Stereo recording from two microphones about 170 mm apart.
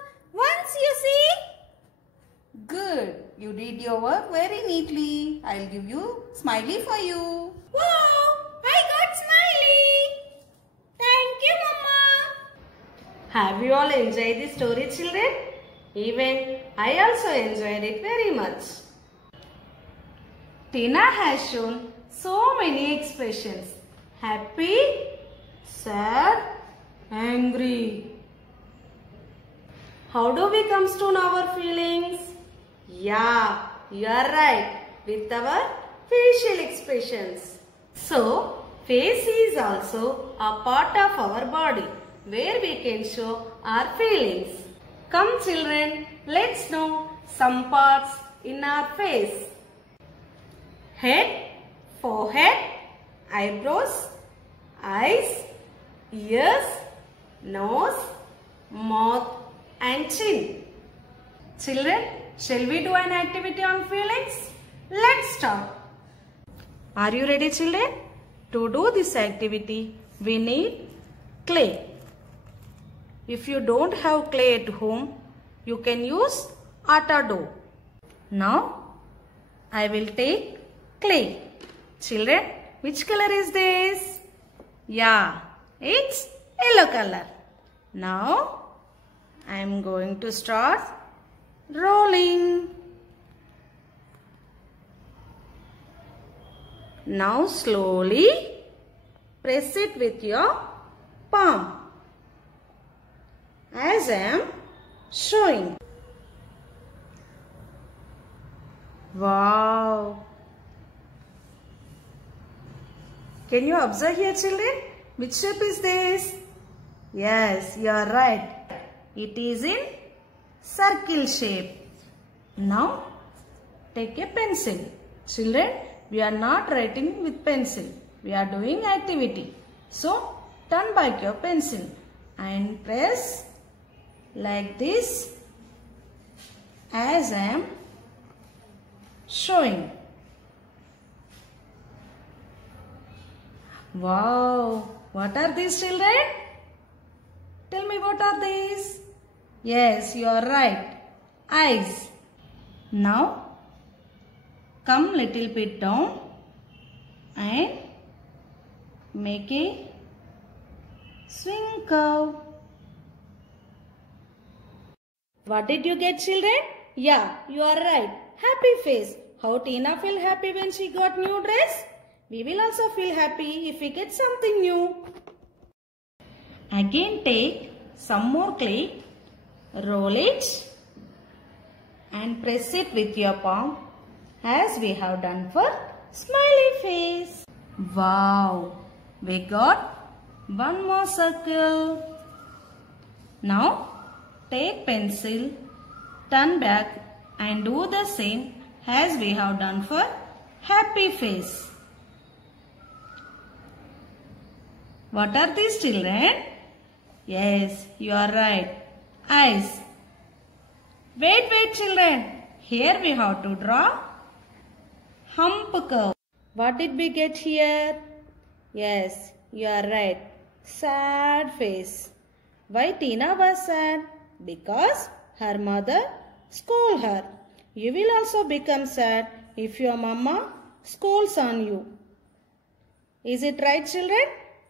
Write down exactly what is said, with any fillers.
Once you see. Good. You did your work very neatly. I'll give you smiley for you. Wow! I got smiley. Thank you, Mama. Have you all enjoyed the story, children? Even I also enjoyed it very much. Tina has shown so many expressions. Happy, sad, angry. How do we come to know our feelings? Yeah, you are right, with our facial expressions. So, face is also a part of our body where we can show our feelings. Come children, let's know some parts in our face. Head, forehead, eyebrows, eyes, ears, nose, mouth and chin. Children, shall we do an activity on feelings? Let's start. Are you ready, children? To do this activity, we need clay. If you don't have clay at home, you can use atta dough. Now, I will take clay. Children, which color is this? Yeah, it's yellow color. Now, I am going to start rolling. Now slowly press it with your palm as I am showing. Wow! Can you observe here, children? Which shape is this? Yes, you are right. It is in circle shape. Now, take a pencil. Children, we are not writing with pencil. We are doing activity. So, turn back your pencil and press like this as I am showing. Wow! What are these, children? Tell me, what are these? Yes, you are right. Eyes. Now, come little bit down and make a swing curve. What did you get, children? Yeah, you are right. Happy face. How Tina feel happy when she got new dress? We will also feel happy if we get something new. Again take some more clay, roll it and press it with your palm as we have done for smiley face. Wow! We got one more circle. Now take pencil, turn back and do the same as we have done for happy face. What are these, children? Yes, you are right. Eyes. Wait, wait, children. Here we have to draw hump curve. What did we get here? Yes, you are right. Sad face. Why Tina was sad? Because her mother scolded her. You will also become sad if your mama scolds on you. Is it right, children?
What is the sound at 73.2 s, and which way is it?
A woman's voice, 15° left (ahead or behind).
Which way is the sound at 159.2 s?
40° left (ahead or behind).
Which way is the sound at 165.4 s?
45° right (ahead or behind).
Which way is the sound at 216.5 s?
40° right (ahead or behind).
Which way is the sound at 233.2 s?
40° right (ahead or behind).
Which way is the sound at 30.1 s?
Centre (ahead or behind).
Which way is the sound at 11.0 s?
55° right (ahead or behind).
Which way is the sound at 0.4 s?
40° right (ahead or behind).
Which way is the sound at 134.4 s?
35° left (ahead or behind).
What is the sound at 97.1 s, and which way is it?
A woman's voice, 15° left (ahead or behind).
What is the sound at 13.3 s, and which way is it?
A woman's voice, centre (ahead or behind).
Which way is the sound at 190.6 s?
35° left (ahead or behind).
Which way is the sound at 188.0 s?
20° left (ahead or behind).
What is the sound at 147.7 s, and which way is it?
A woman's voice, 35° left (ahead or behind).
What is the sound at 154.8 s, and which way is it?
A woman's voice, 35° left (ahead or behind).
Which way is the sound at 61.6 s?
Centre (ahead or behind).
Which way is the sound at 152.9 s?
35° left (ahead or behind).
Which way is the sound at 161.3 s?
40° left (ahead or behind).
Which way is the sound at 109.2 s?
15° left (ahead or behind).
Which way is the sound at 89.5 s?
10° left (ahead or behind).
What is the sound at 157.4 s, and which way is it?
A woman's voice, 40° left (ahead or behind).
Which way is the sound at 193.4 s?
35° left (ahead or behind).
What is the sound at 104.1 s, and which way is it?
A woman's voice, 10° left (ahead or behind).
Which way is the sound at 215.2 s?
45° left (ahead or behind).